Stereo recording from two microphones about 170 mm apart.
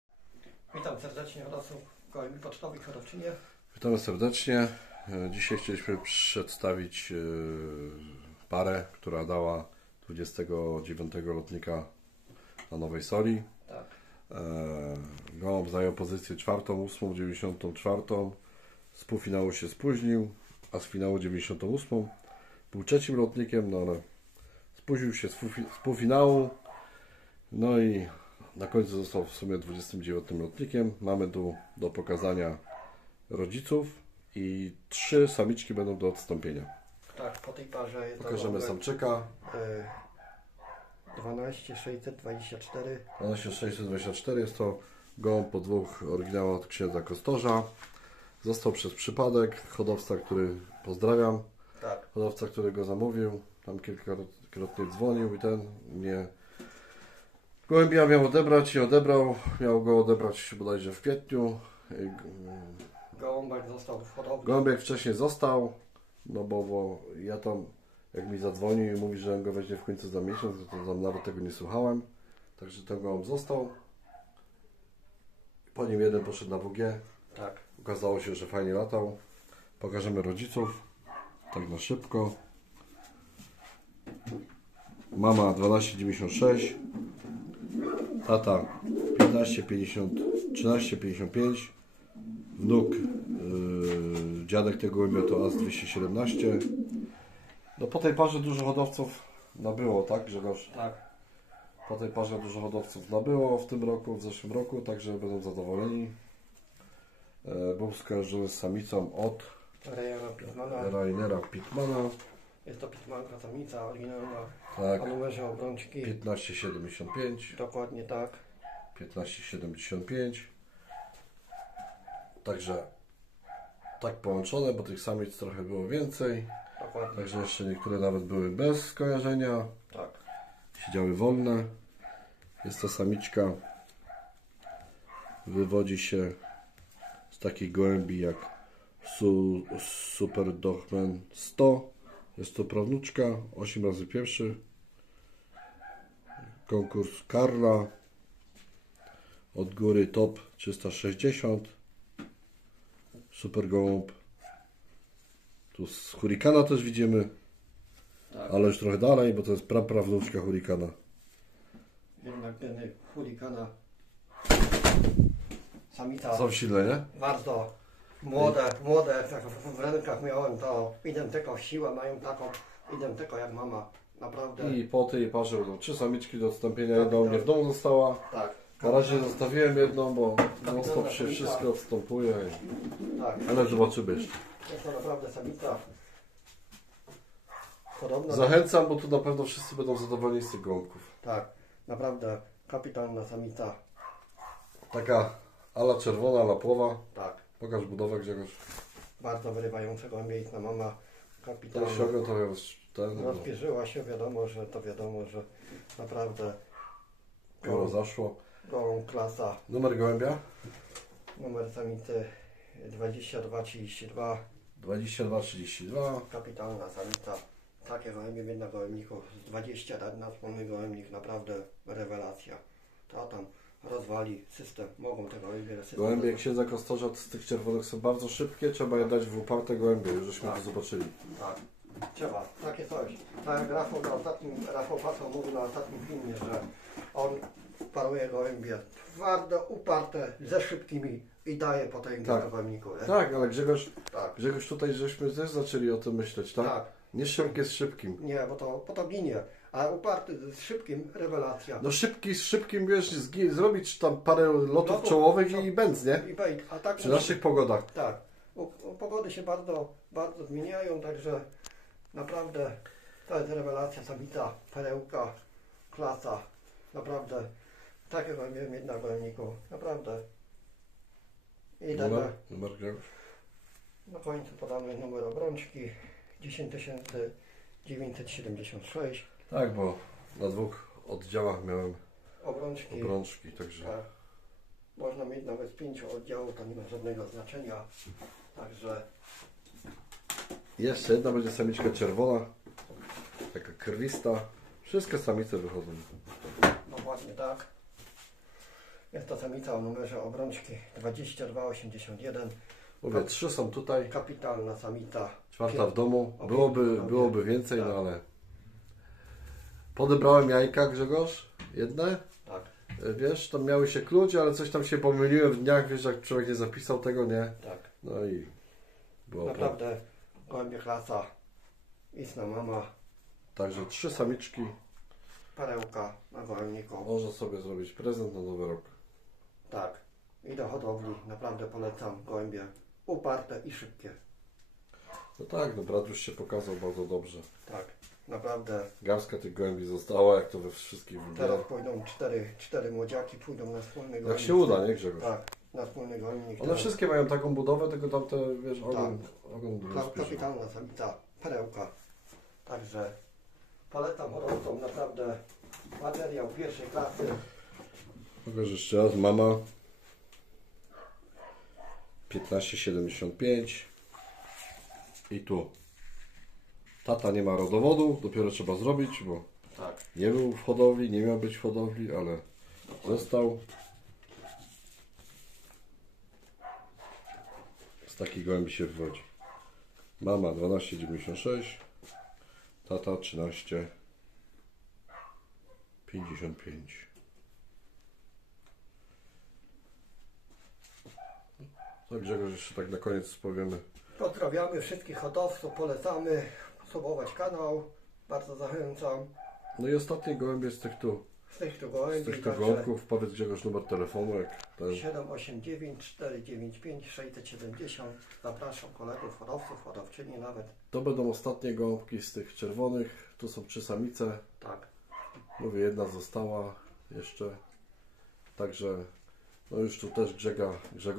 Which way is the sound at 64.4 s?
5° left (ahead or behind).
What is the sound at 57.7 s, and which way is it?
Speech, centre (ahead or behind).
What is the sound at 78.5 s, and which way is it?
Speech, 5° left (ahead or behind).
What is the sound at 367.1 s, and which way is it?
Speech, centre (ahead or behind).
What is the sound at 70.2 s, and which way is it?
Speech, 10° left (ahead or behind).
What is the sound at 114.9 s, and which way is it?
Speech, centre (ahead or behind).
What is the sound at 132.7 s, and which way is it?
Speech, centre (ahead or behind).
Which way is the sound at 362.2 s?
5° right (ahead or behind).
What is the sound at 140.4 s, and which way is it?
Speech, centre (ahead or behind).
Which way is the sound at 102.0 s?
15° left (ahead or behind).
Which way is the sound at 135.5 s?
Centre (ahead or behind).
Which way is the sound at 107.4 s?
15° left (ahead or behind).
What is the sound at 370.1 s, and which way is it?
Speech, 5° left (ahead or behind).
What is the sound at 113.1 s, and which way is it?
Speech, 5° left (ahead or behind).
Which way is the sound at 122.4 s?
Centre (ahead or behind).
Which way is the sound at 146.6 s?
5° right (ahead or behind).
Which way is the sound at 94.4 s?
Centre (ahead or behind).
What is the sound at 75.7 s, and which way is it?
Speech, 5° left (ahead or behind).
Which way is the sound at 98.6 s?
15° left (ahead or behind).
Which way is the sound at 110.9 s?
5° left (ahead or behind).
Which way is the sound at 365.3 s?
Centre (ahead or behind).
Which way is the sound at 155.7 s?
5° right (ahead or behind).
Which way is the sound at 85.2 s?
10° left (ahead or behind).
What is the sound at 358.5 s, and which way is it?
Speech, 5° left (ahead or behind).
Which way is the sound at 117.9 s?
15° right (ahead or behind).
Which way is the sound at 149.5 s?
Centre (ahead or behind).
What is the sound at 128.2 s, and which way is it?
Speech, 5° right (ahead or behind).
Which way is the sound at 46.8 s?
5° left (ahead or behind).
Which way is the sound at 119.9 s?
5° left (ahead or behind).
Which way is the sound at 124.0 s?
Centre (ahead or behind).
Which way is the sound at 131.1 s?
Centre (ahead or behind).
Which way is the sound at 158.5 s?
10° right (ahead or behind).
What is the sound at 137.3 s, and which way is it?
Speech, centre (ahead or behind).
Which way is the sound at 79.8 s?
Centre (ahead or behind).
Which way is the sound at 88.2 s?
5° left (ahead or behind).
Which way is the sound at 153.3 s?
Centre (ahead or behind).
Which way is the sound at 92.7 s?
Centre (ahead or behind).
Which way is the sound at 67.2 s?
10° left (ahead or behind).